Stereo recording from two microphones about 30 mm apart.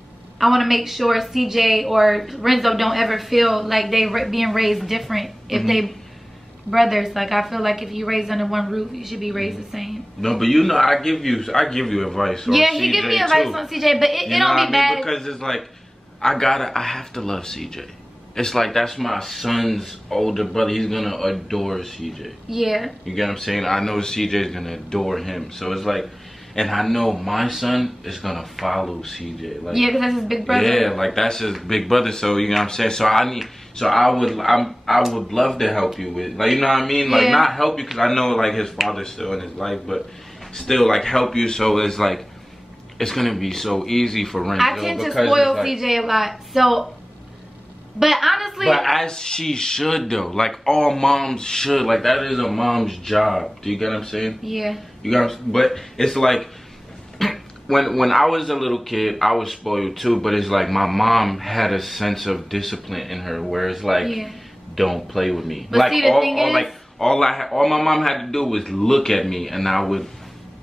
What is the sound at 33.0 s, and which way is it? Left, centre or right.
Speech, centre.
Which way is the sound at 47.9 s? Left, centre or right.
Centre.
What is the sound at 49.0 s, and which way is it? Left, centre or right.
Speech, left.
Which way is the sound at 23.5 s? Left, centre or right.
Centre.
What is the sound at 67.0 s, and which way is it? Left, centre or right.
A man's voice, centre.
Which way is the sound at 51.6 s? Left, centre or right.
Centre.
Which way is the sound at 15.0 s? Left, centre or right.
Centre.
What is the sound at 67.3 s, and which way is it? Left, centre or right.
A man's voice, centre.